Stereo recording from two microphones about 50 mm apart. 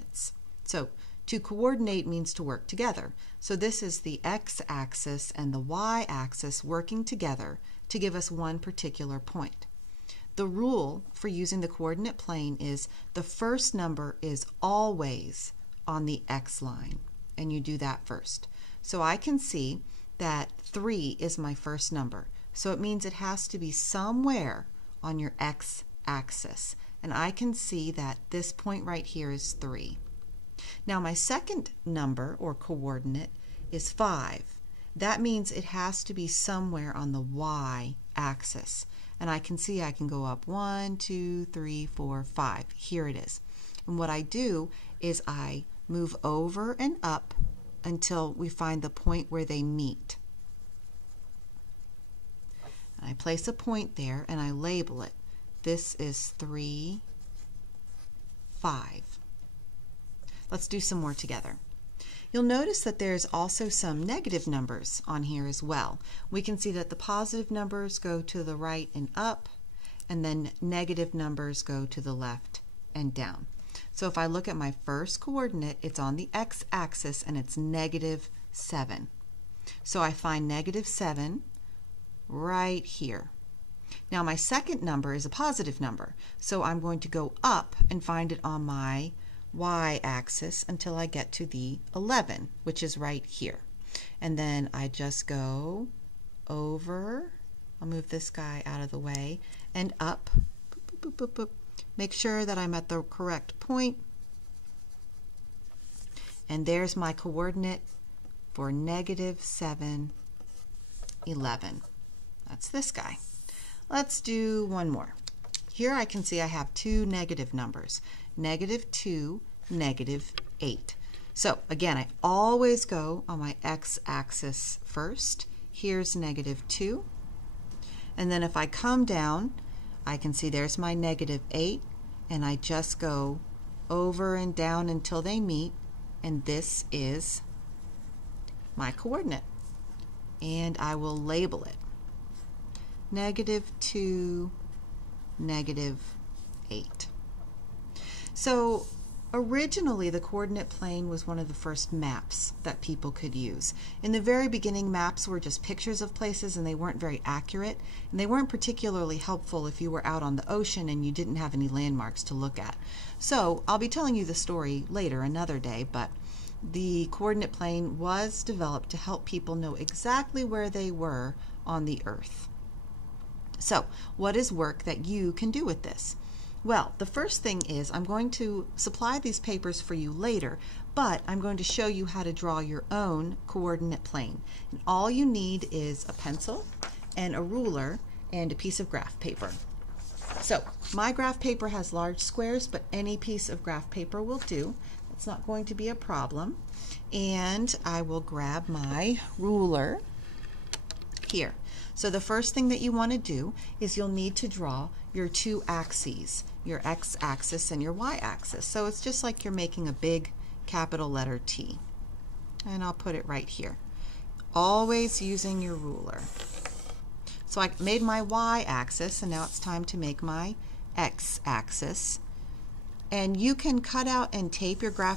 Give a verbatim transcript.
coordinates. So to coordinate means to work together. So this is the x-axis and the y-axis working together to give us one particular point. The rule for using the coordinate plane is the first number is always on the x-line, and you do that first. So I can see that three is my first number, so it means it has to be somewhere on your x-axis, and I can see that this point right here is three. Now my second number or coordinate is five. That means it has to be somewhere on the y-axis, and I can see I can go up one, two, three, four, five. Here it is. And what I do is I move over and up until we find the point where they meet. I place a point there and I label it. This is three, five. Let's do some more together. You'll notice that there's also some negative numbers on here as well. We can see that the positive numbers go to the right and up, and then negative numbers go to the left and down. So if I look at my first coordinate, it's on the x-axis and it's negative seven. So I find negative seven right here. Now my second number is a positive number, so I'm going to go up and find it on my y-axis until I get to the eleven, which is right here. And then I just go over, I'll move this guy out of the way, and up. Boop, boop, boop, boop. Make sure that I'm at the correct point. And there's my coordinate for negative seven, eleven. That's this guy. Let's do one more. Here I can see I have two negative numbers, negative two, negative eight. So again, I always go on my x-axis first. Here's negative two. And then if I come down, I can see there's my negative eight, and I just go over and down until they meet, and this is my coordinate. And I will label it. Negative two, negative eight. So originally the coordinate plane was one of the first maps that people could use. In the very beginning, maps were just pictures of places and they weren't very accurate, and they weren't particularly helpful if you were out on the ocean and you didn't have any landmarks to look at. So I'll be telling you the story later another day, but the coordinate plane was developed to help people know exactly where they were on the Earth. So what is work that you can do with this? Well, the first thing is I'm going to supply these papers for you later, but I'm going to show you how to draw your own coordinate plane. And all you need is a pencil and a ruler and a piece of graph paper. So my graph paper has large squares, but any piece of graph paper will do. It's not going to be a problem. And I will grab my ruler here. So the first thing that you want to do is you'll need to draw your two axes, your x-axis and your y-axis. So it's just like you're making a big capital letter T. And I'll put it right here. Always using your ruler. So I made my y-axis, and now it's time to make my x-axis. And you can cut out and tape your graph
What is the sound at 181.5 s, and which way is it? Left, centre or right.
A woman's voice, centre.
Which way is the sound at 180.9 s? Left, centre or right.
Centre.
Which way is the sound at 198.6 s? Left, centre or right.
Centre.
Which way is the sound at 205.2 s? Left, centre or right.
Centre.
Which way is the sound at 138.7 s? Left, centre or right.
Centre.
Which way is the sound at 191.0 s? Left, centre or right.
Centre.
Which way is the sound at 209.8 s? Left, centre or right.
Centre.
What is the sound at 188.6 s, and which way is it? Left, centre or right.
A woman's voice, centre.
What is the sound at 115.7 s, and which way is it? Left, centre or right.
Speech, centre.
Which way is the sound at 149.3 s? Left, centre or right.
Centre.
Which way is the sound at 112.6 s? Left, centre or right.
Centre.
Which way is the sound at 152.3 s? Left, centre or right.
Centre.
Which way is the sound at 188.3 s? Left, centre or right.
Centre.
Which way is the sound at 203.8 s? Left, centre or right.
Left.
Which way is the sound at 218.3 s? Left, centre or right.
Centre.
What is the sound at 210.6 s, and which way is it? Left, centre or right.
A woman's voice, centre.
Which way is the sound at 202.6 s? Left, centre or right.
Centre.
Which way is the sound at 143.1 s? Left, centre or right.
Centre.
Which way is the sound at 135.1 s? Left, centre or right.
Centre.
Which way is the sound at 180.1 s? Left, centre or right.
Centre.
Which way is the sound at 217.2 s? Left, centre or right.
Centre.